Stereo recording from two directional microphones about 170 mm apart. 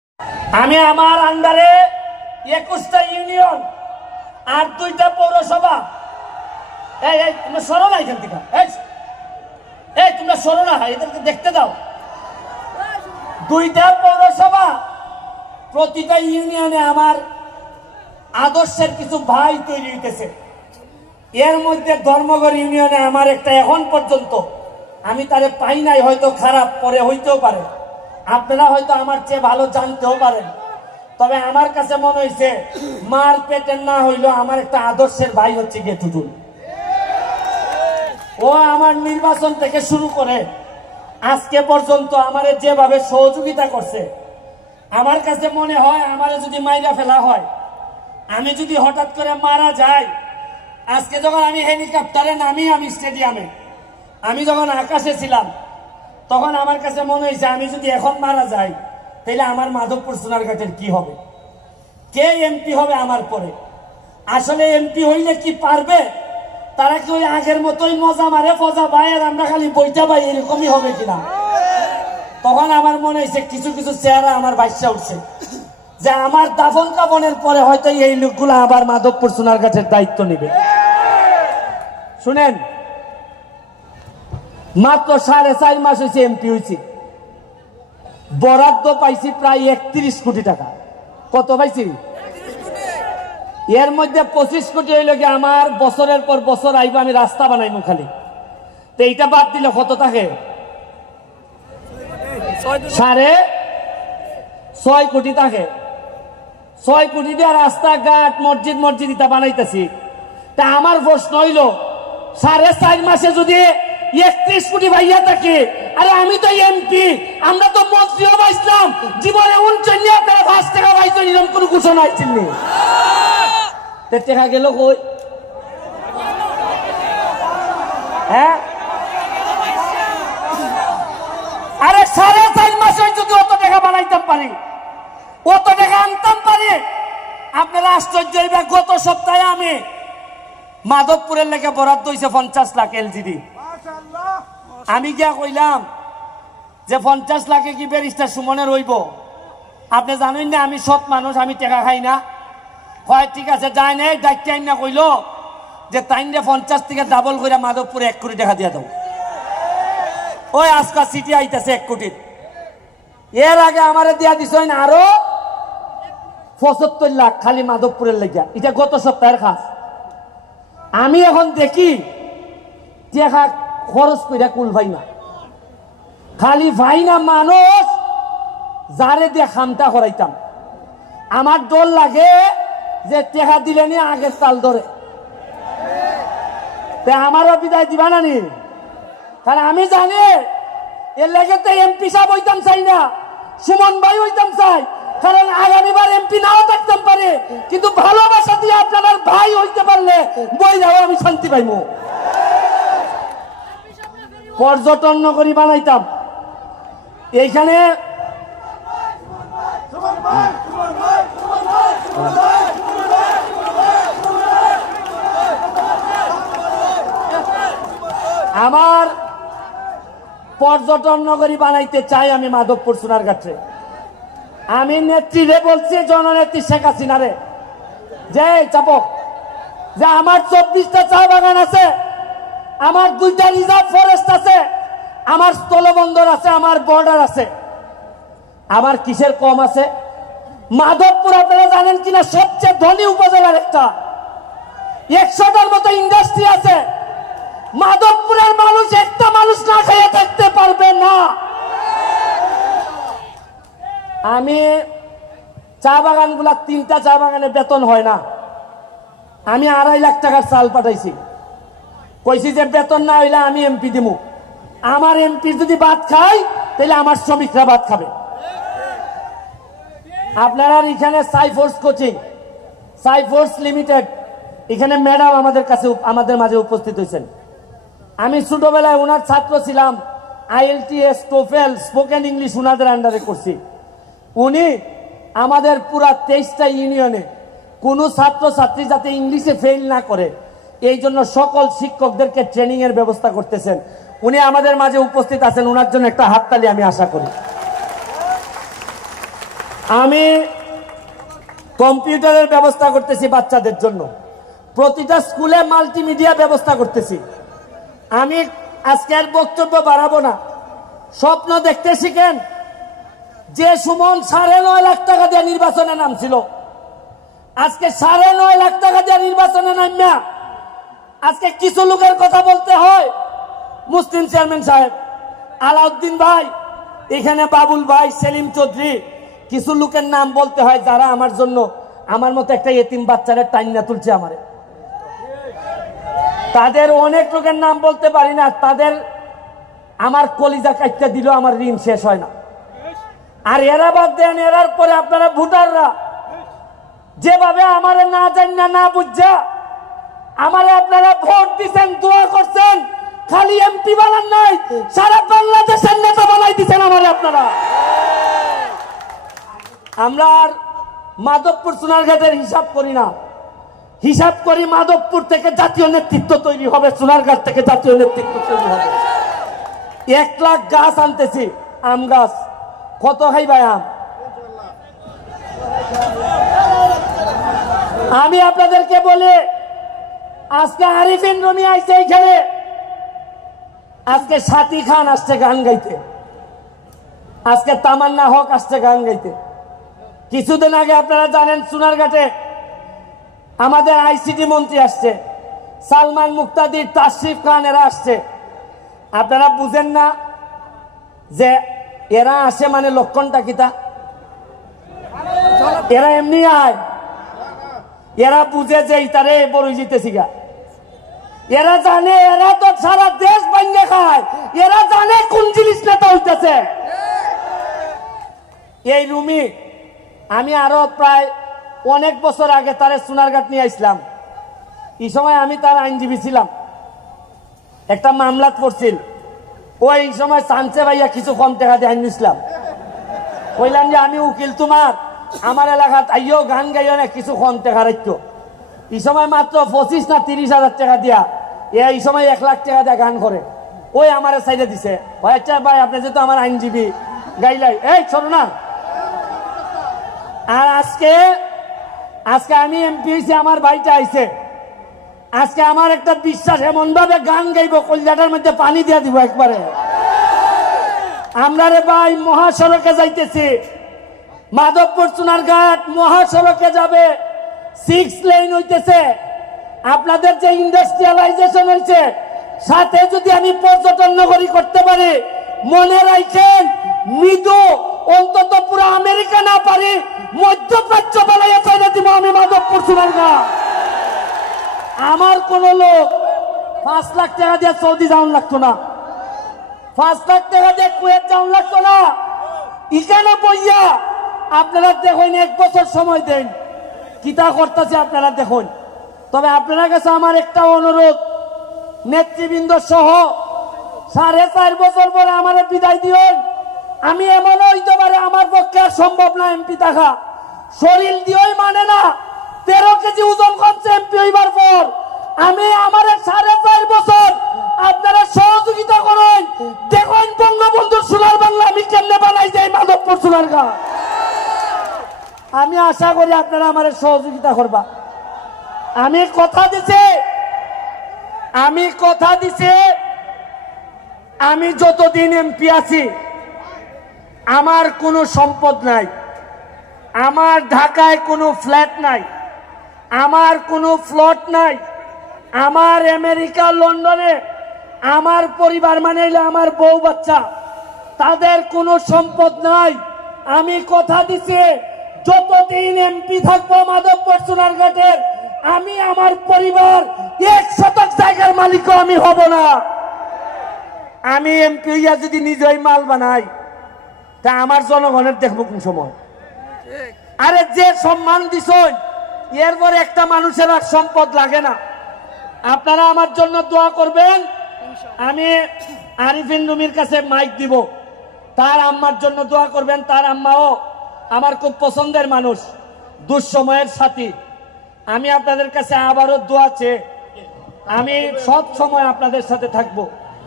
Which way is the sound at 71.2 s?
20° right (ahead or behind).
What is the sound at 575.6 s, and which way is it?
A man's voice, 45° left (ahead or behind).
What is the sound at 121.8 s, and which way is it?
A man's voice, 45° left (ahead or behind).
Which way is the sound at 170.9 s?
35° left (ahead or behind).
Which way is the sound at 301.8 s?
20° left (ahead or behind).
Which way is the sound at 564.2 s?
5° left (ahead or behind).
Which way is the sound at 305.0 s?
15° left (ahead or behind).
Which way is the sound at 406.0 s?
20° left (ahead or behind).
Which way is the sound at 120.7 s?
50° left (ahead or behind).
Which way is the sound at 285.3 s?
20° left (ahead or behind).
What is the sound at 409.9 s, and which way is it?
A man's voice, 40° left (ahead or behind).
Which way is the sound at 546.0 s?
15° right (ahead or behind).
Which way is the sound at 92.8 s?
Centre (ahead or behind).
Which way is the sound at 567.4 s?
25° left (ahead or behind).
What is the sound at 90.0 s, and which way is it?
Speech, 45° left (ahead or behind).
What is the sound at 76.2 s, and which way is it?
A man's voice, 15° left (ahead or behind).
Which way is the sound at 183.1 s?
25° left (ahead or behind).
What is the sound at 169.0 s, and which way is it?
A man's voice, 35° left (ahead or behind).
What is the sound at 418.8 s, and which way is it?
A man's voice, 40° left (ahead or behind).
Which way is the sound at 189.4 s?
25° left (ahead or behind).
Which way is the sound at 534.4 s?
30° left (ahead or behind).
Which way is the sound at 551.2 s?
20° right (ahead or behind).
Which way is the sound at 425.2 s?
35° left (ahead or behind).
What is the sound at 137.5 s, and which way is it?
A man's voice, centre (ahead or behind).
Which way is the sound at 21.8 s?
50° left (ahead or behind).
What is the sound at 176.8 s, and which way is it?
A man's voice, 20° left (ahead or behind).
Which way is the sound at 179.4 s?
30° left (ahead or behind).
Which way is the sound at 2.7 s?
15° left (ahead or behind).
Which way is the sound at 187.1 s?
25° left (ahead or behind).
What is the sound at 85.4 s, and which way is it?
Speech, 45° left (ahead or behind).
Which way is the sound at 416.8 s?
5° left (ahead or behind).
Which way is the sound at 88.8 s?
30° left (ahead or behind).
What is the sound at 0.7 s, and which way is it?
A man's voice, 5° right (ahead or behind).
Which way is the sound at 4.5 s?
5° right (ahead or behind).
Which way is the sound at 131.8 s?
5° right (ahead or behind).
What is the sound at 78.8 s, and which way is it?
A man's voice, 25° left (ahead or behind).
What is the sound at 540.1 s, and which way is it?
A man's voice, 5° left (ahead or behind).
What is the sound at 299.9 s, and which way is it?
A man's voice, 20° left (ahead or behind).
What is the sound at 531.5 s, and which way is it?
A man's voice, 25° left (ahead or behind).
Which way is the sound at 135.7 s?
10° right (ahead or behind).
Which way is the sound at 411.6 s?
25° left (ahead or behind).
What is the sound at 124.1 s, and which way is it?
A man's voice, 40° left (ahead or behind).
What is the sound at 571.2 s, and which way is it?
A man's voice, 30° left (ahead or behind).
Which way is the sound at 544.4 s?
10° right (ahead or behind).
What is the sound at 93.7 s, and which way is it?
Speech, 45° left (ahead or behind).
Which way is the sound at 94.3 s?
25° left (ahead or behind).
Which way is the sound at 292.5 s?
20° left (ahead or behind).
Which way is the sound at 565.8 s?
25° left (ahead or behind).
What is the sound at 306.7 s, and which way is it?
A man's voice, 30° left (ahead or behind).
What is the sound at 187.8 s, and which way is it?
A man's voice, 40° left (ahead or behind).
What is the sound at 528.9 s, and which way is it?
A woman's voice, 25° left (ahead or behind).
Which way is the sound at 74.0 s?
25° left (ahead or behind).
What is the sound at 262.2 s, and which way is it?
A man's voice, 20° left (ahead or behind).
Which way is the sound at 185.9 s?
10° left (ahead or behind).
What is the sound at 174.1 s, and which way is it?
A man's voice, 20° left (ahead or behind).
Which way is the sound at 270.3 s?
25° left (ahead or behind).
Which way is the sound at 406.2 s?
35° left (ahead or behind).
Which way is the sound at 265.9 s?
25° left (ahead or behind).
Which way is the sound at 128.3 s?
5° left (ahead or behind).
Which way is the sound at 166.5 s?
20° left (ahead or behind).